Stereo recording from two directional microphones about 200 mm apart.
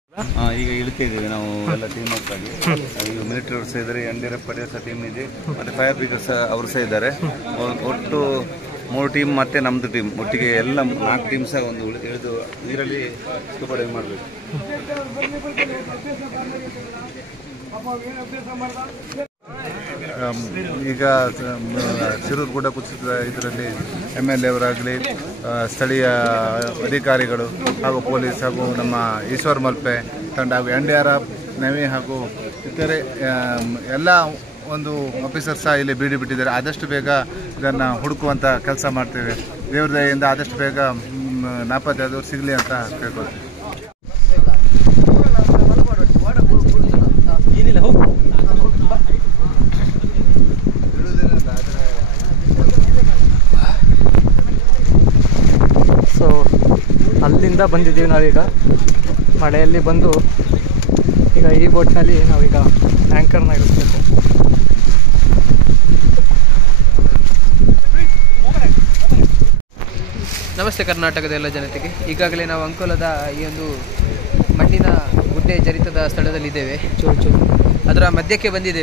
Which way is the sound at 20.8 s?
15° left (ahead or behind).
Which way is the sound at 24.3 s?
Centre (ahead or behind).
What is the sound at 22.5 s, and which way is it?
Speech, 10° left (ahead or behind).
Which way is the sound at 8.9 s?
5° left (ahead or behind).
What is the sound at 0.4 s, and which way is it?
Speech, 25° left (ahead or behind).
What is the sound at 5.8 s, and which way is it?
Speech, 20° left (ahead or behind).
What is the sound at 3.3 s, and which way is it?
A man's voice, 10° left (ahead or behind).